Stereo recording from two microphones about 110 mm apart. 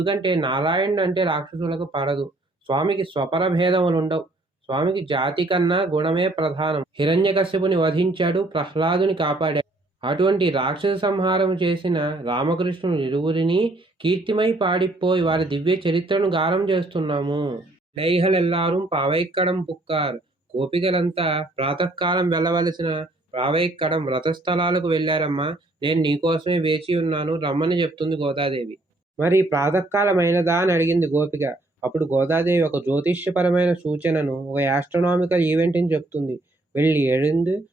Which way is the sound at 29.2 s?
25° right (ahead or behind).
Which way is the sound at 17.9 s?
60° right (ahead or behind).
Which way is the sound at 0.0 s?
50° right (ahead or behind).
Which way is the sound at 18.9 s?
55° right (ahead or behind).